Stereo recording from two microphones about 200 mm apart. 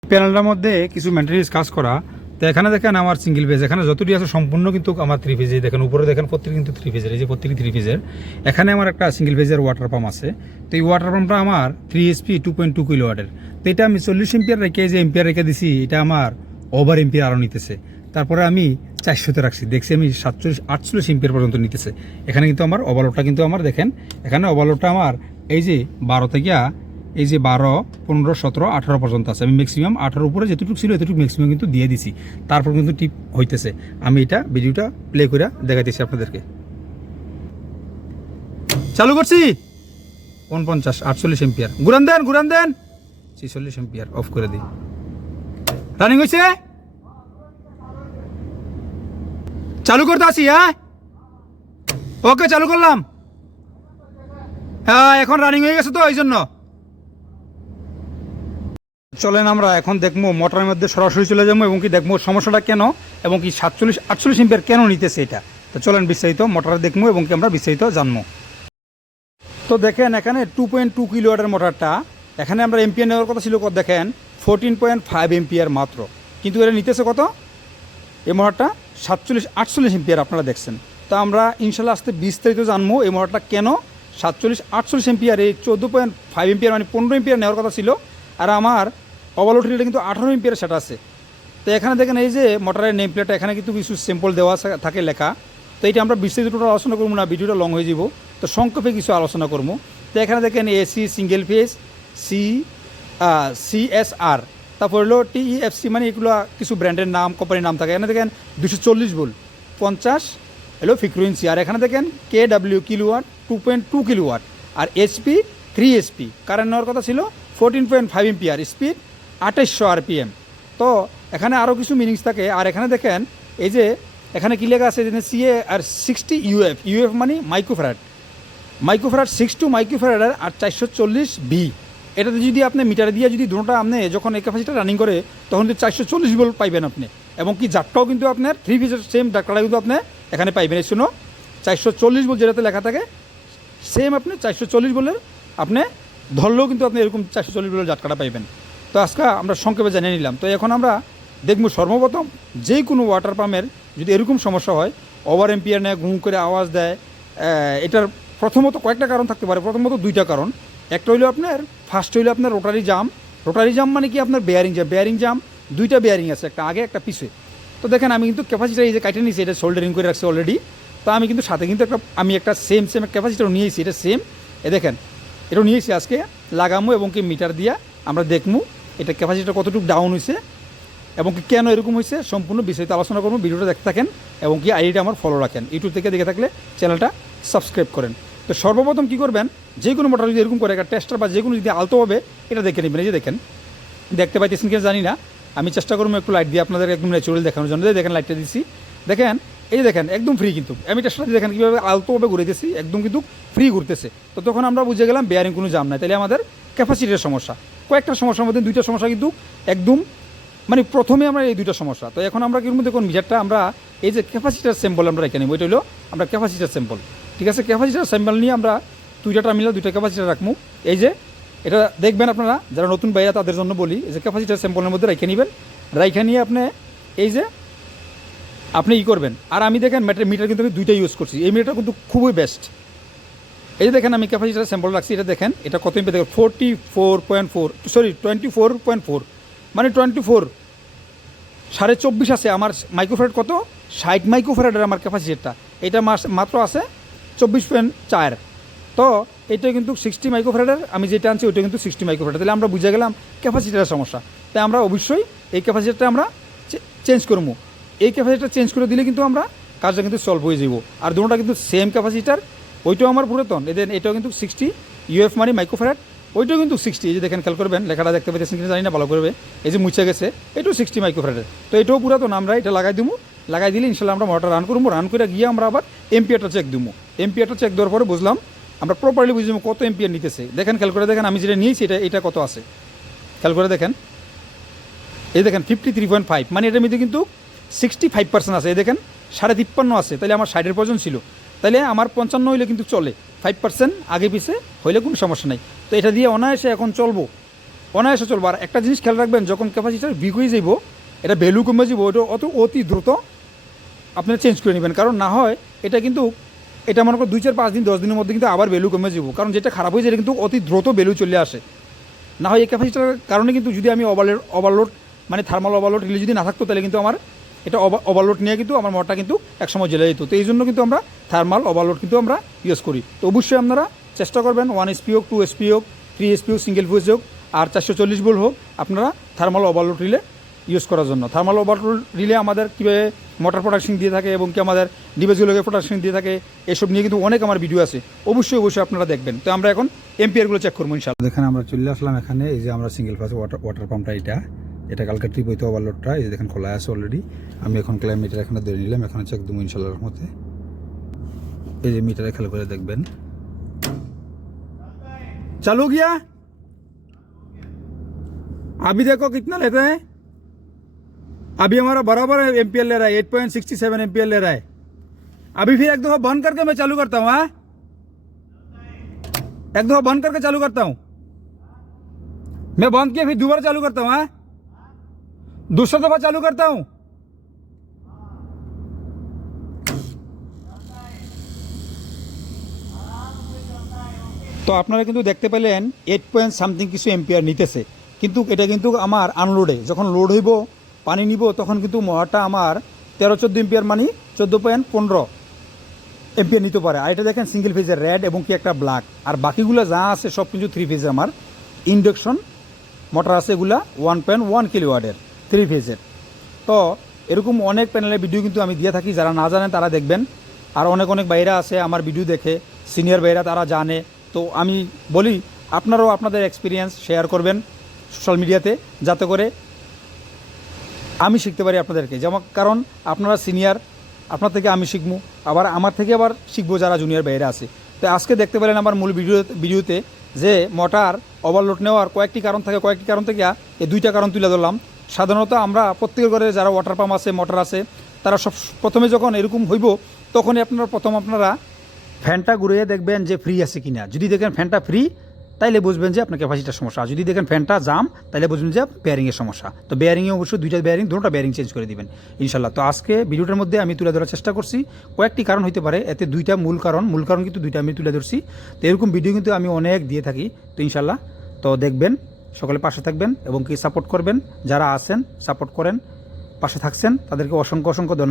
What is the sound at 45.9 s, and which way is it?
Speech, centre (ahead or behind).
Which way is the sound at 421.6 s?
Centre (ahead or behind).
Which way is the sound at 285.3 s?
Centre (ahead or behind).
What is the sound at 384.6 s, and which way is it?
A man's voice, 30° left (ahead or behind).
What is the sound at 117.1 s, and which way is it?
Speech, 5° right (ahead or behind).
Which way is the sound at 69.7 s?
10° left (ahead or behind).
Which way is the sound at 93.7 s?
5° right (ahead or behind).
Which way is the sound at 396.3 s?
15° left (ahead or behind).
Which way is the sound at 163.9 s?
Centre (ahead or behind).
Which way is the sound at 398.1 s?
15° left (ahead or behind).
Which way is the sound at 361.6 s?
10° right (ahead or behind).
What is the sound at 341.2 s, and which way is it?
Speech, 15° right (ahead or behind).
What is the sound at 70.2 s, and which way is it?
Speech, 5° left (ahead or behind).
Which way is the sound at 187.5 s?
5° right (ahead or behind).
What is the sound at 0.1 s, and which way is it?
A man's voice, 10° right (ahead or behind).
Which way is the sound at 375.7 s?
10° right (ahead or behind).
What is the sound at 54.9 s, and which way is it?
A man's voice, centre (ahead or behind).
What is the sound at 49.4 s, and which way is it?
A man's voice, centre (ahead or behind).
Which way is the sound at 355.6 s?
15° right (ahead or behind).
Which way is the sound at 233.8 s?
5° right (ahead or behind).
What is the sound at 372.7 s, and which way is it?
A man's voice, 10° right (ahead or behind).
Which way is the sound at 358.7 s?
20° right (ahead or behind).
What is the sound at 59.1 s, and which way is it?
A man's voice, 20° left (ahead or behind).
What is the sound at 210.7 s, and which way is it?
Speech, 5° right (ahead or behind).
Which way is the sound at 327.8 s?
5° right (ahead or behind).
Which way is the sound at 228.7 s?
5° right (ahead or behind).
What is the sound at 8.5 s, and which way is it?
A man's voice, 10° right (ahead or behind).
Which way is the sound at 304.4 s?
5° right (ahead or behind).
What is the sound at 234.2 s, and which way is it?
Speech, 5° right (ahead or behind).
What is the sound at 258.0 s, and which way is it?
Speech, 5° right (ahead or behind).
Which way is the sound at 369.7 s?
10° right (ahead or behind).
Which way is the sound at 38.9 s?
Centre (ahead or behind).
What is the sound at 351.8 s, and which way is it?
A man's voice, 10° right (ahead or behind).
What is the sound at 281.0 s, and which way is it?
Speech, centre (ahead or behind).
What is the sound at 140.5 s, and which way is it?
Speech, centre (ahead or behind).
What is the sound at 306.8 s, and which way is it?
A man's voice, centre (ahead or behind).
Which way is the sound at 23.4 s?
5° right (ahead or behind).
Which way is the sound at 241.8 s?
5° right (ahead or behind).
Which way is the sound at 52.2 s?
Centre (ahead or behind).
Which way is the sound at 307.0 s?
10° right (ahead or behind).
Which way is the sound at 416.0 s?
Centre (ahead or behind).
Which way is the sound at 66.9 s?
5° left (ahead or behind).